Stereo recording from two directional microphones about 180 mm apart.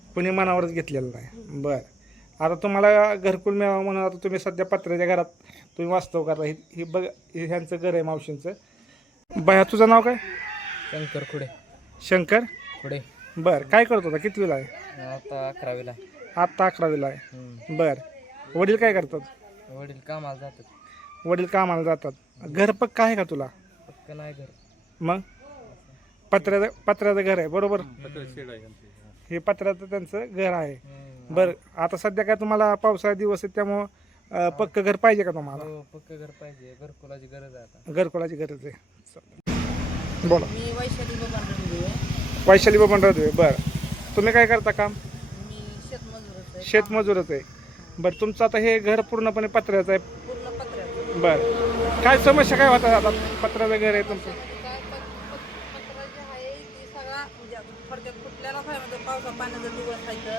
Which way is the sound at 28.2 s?
10° left (ahead or behind).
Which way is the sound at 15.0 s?
35° left (ahead or behind).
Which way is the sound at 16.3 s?
10° right (ahead or behind).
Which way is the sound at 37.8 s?
5° right (ahead or behind).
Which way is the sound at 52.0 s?
Centre (ahead or behind).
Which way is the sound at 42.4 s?
5° right (ahead or behind).